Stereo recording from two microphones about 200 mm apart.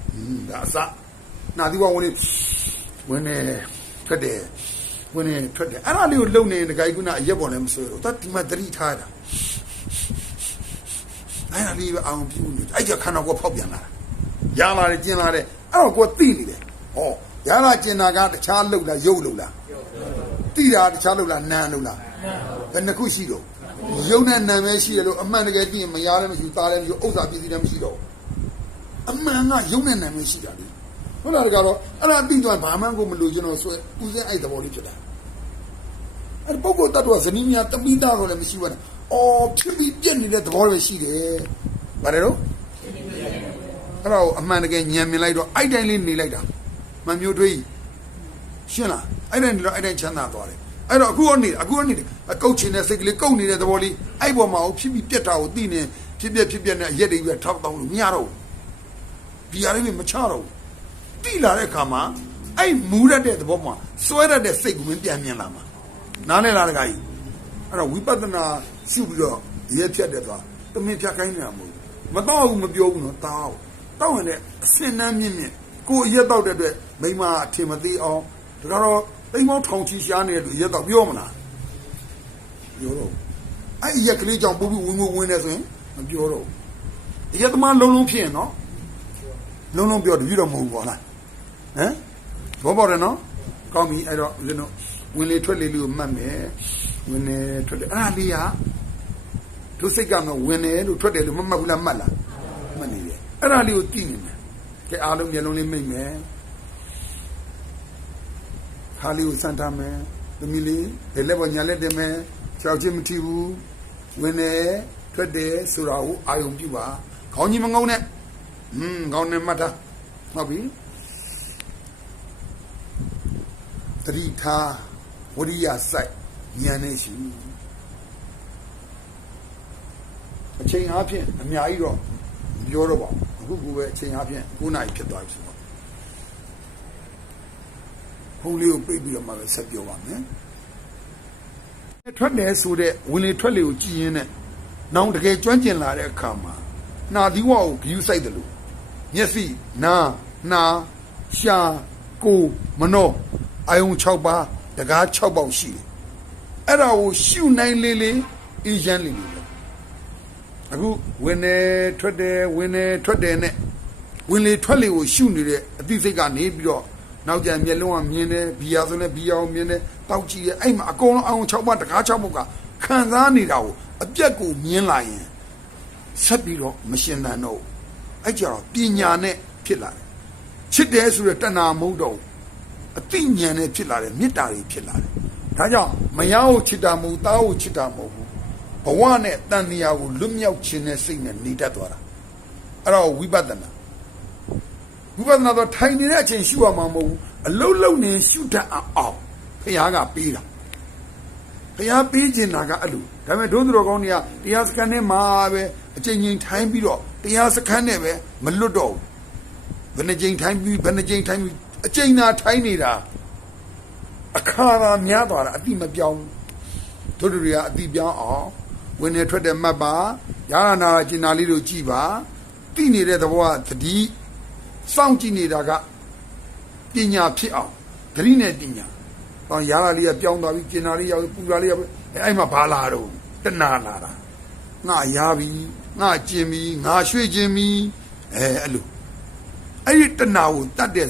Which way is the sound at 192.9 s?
Centre (ahead or behind).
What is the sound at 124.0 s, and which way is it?
Speech, 20° left (ahead or behind).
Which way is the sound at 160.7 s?
10° right (ahead or behind).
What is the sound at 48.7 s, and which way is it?
A man's voice, centre (ahead or behind).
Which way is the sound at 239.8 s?
Centre (ahead or behind).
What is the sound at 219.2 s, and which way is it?
A man's voice, centre (ahead or behind).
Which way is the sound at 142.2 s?
10° left (ahead or behind).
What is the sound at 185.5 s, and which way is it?
A man's voice, 10° left (ahead or behind).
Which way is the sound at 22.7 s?
20° left (ahead or behind).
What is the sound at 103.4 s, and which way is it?
A man's voice, 10° left (ahead or behind).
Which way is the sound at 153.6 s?
Centre (ahead or behind).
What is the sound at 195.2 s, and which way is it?
A man's voice, centre (ahead or behind).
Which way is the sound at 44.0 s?
Centre (ahead or behind).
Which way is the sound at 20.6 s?
20° left (ahead or behind).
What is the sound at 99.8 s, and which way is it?
A man's voice, 10° left (ahead or behind).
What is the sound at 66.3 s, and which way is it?
A woman's voice, 10° right (ahead or behind).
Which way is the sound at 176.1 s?
5° right (ahead or behind).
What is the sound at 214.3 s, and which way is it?
A man's voice, 10° left (ahead or behind).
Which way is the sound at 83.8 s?
15° right (ahead or behind).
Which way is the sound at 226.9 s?
Centre (ahead or behind).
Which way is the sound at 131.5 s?
10° left (ahead or behind).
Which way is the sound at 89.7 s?
15° right (ahead or behind).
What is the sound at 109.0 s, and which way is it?
A man's voice, 10° left (ahead or behind).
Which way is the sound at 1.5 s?
15° left (ahead or behind).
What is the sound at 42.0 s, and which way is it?
Speech, centre (ahead or behind).